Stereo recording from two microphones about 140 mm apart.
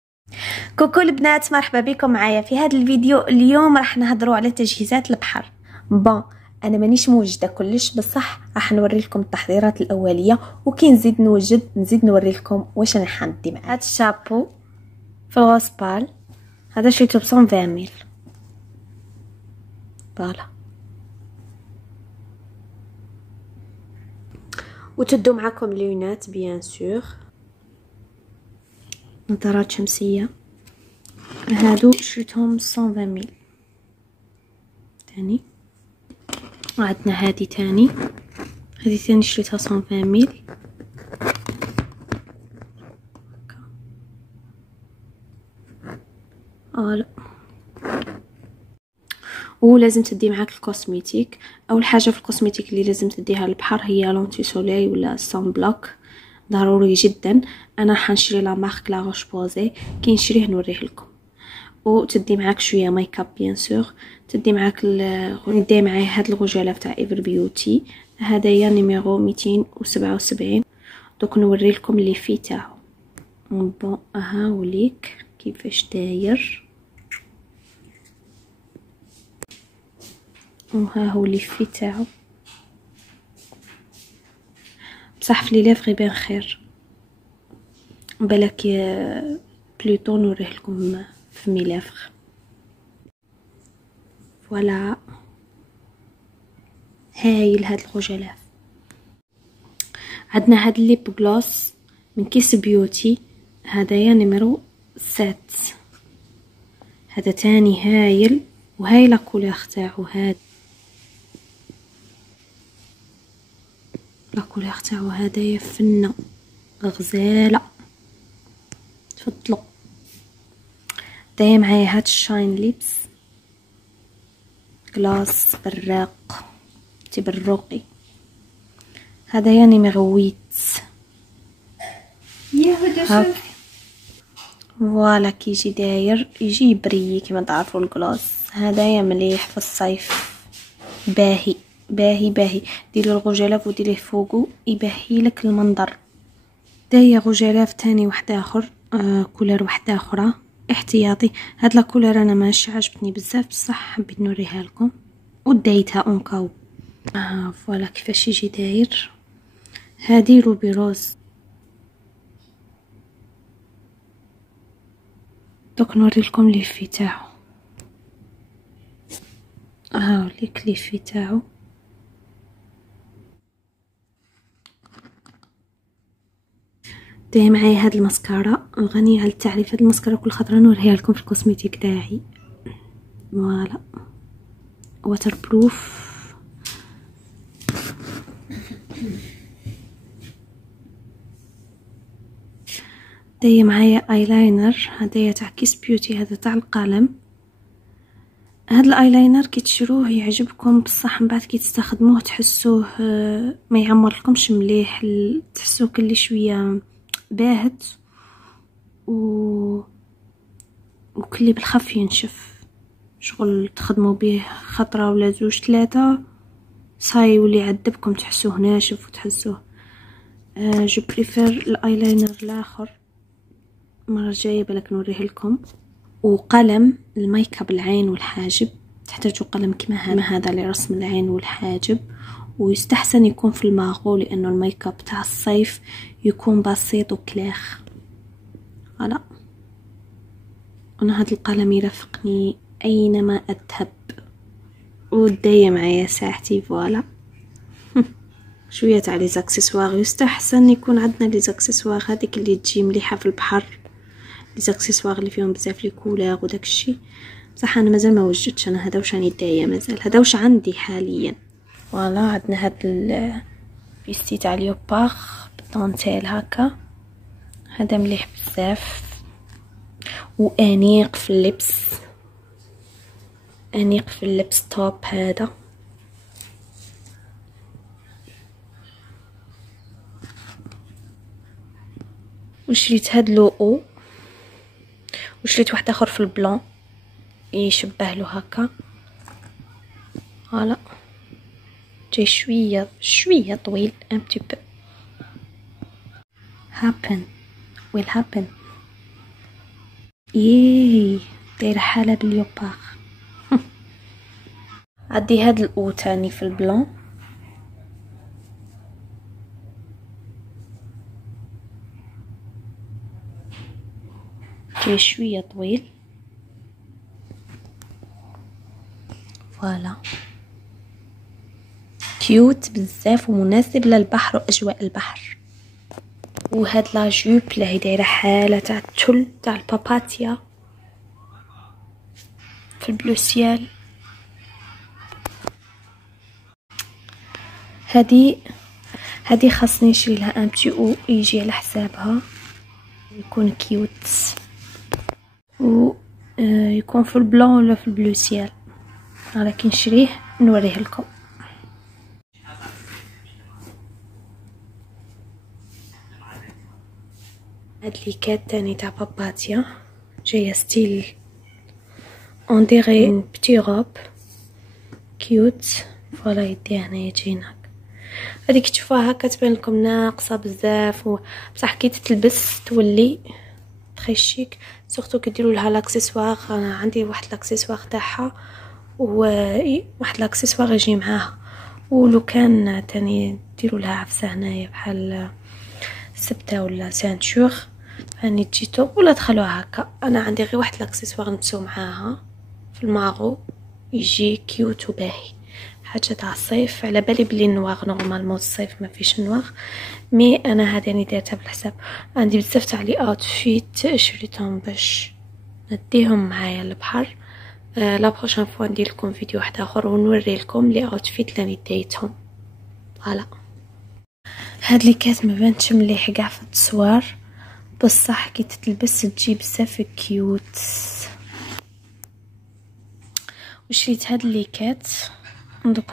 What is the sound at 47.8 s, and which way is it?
Mechanisms, 10° right (ahead or behind).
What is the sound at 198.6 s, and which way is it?
Speech, 10° left (ahead or behind).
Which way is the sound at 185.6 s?
10° left (ahead or behind).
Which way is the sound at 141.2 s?
15° left (ahead or behind).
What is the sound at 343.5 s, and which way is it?
Speech, 20° left (ahead or behind).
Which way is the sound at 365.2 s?
5° left (ahead or behind).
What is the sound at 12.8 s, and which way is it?
A woman's voice, centre (ahead or behind).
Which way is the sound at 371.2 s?
10° left (ahead or behind).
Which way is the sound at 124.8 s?
15° left (ahead or behind).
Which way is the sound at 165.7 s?
10° left (ahead or behind).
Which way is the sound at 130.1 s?
15° left (ahead or behind).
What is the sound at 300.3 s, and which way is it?
Speech, 10° left (ahead or behind).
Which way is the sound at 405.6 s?
10° left (ahead or behind).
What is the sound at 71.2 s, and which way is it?
Speech, 5° left (ahead or behind).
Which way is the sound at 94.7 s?
Centre (ahead or behind).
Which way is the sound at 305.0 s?
5° left (ahead or behind).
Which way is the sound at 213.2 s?
10° left (ahead or behind).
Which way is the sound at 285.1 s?
10° left (ahead or behind).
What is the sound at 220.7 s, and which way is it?
Speech, 15° left (ahead or behind).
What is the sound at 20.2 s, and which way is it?
Speech, centre (ahead or behind).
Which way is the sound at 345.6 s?
10° right (ahead or behind).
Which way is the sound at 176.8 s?
15° left (ahead or behind).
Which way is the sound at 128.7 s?
15° left (ahead or behind).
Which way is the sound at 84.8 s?
5° left (ahead or behind).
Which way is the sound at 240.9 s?
15° left (ahead or behind).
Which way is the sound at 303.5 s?
10° left (ahead or behind).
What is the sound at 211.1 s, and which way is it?
Speech, 10° left (ahead or behind).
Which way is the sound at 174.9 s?
20° left (ahead or behind).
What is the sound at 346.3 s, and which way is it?
Speech, 10° left (ahead or behind).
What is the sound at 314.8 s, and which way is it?
Speech, 10° left (ahead or behind).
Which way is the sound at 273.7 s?
10° left (ahead or behind).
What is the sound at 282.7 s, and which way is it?
Speech, 10° left (ahead or behind).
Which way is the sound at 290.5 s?
10° right (ahead or behind).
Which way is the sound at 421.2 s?
30° left (ahead or behind).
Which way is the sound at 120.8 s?
15° left (ahead or behind).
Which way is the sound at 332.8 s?
5° left (ahead or behind).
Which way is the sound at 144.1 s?
Centre (ahead or behind).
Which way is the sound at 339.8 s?
15° left (ahead or behind).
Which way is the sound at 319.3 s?
Centre (ahead or behind).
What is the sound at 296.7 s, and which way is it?
A woman's voice, 15° left (ahead or behind).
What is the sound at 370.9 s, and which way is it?
Speech, 5° right (ahead or behind).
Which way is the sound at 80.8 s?
15° left (ahead or behind).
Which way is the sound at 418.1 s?
15° left (ahead or behind).